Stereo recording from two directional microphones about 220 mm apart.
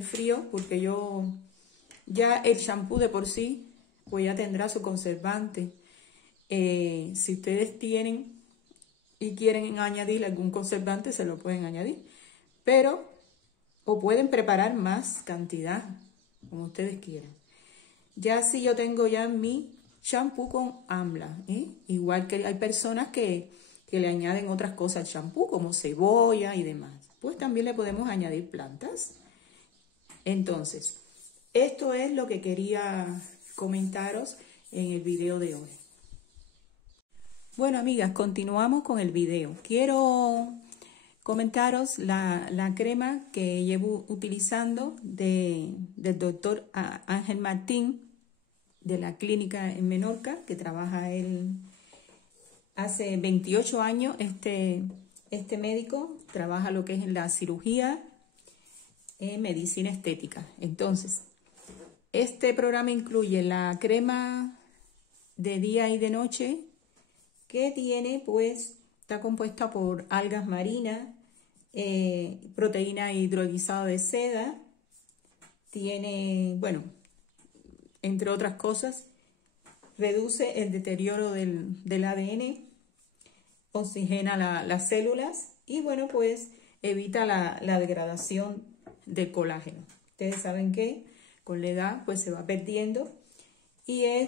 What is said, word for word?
frío, porque yo ya el shampoo de por sí pues ya tendrá su conservante. Eh, si ustedes tienen y quieren añadir algún conservante, se lo pueden añadir, pero o pueden preparar más cantidad, como ustedes quieran. Ya si yo tengo ya mi shampoo con amla, ¿eh? Igual que hay personas que, que le añaden otras cosas al shampoo, como cebolla y demás, pues también le podemos añadir plantas. Entonces, esto es lo que quería comentaros en el video de hoy. Bueno, amigas, continuamos con el video. Quiero comentaros la, la crema que llevo utilizando de, del doctor Ángel Martín, de la clínica en Menorca, que trabaja él hace veintiocho años. Este, este médico trabaja lo que es en la cirugía, en medicina estética. Entonces, este programa incluye la crema de día y de noche, que tiene, pues, está compuesta por algas marinas, eh, proteína hidrolizada de seda, tiene, bueno, entre otras cosas, reduce el deterioro del, del A D N, oxigena la, las células y, bueno, pues, evita la, la degradación del colágeno. Ustedes saben que con la edad, pues, se va perdiendo y es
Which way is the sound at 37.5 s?
50° left (ahead or behind).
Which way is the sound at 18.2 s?
55° left (ahead or behind).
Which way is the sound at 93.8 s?
50° left (ahead or behind).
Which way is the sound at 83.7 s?
50° left (ahead or behind).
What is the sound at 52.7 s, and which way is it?
Speech, 50° left (ahead or behind).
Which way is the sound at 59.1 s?
50° left (ahead or behind).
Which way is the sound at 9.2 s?
55° left (ahead or behind).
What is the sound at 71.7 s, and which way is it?
Speech, 50° left (ahead or behind).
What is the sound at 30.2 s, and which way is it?
Speech, 55° left (ahead or behind).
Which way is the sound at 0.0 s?
55° left (ahead or behind).